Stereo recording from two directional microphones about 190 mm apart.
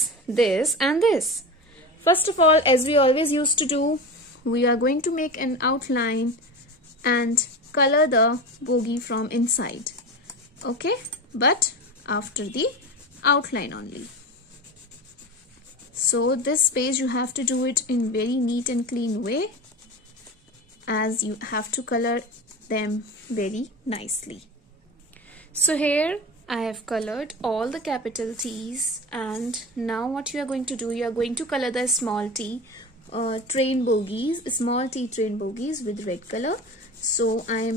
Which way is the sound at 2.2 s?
30° left (ahead or behind).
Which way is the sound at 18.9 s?
60° left (ahead or behind).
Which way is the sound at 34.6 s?
35° left (ahead or behind).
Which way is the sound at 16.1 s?
60° left (ahead or behind).